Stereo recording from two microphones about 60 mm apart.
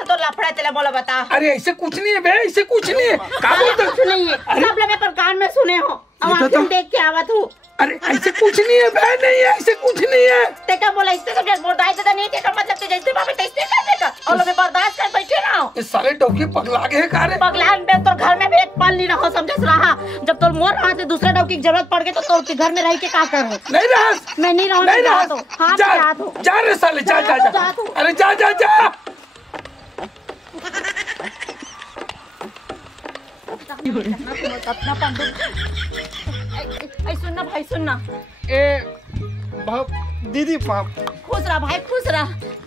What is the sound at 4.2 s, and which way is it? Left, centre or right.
Speech, centre.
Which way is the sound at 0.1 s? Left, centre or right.
Centre.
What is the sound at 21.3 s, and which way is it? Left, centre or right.
Speech, centre.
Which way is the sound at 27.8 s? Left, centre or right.
Centre.